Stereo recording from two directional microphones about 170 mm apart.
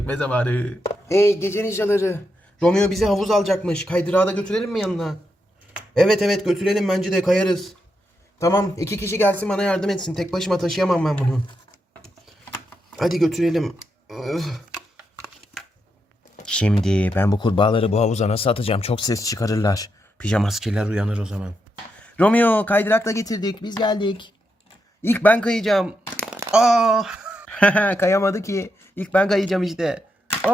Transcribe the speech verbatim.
Ne zamanı? Hey gece ninjaları. Romeo bize havuz alacakmış. Kaydırağı da götürelim mi yanına? Evet evet götürelim, bence de kayarız. Tamam, iki kişi gelsin bana yardım etsin. Tek başıma taşıyamam ben bunu. Hadi götürelim. Şimdi ben bu kurbağaları bu havuza nasıl atacağım? Çok ses çıkarırlar. Pijama askerler uyanır o zaman. Romeo, kaydırakla getirdik. Biz geldik. İlk ben kayacağım. Aa! Kayamadı ki. İlk ben kayacağım işte.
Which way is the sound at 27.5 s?
10° left (ahead or behind).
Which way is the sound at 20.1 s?
5° left (ahead or behind).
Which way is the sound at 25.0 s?
10° left (ahead or behind).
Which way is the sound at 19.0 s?
20° left (ahead or behind).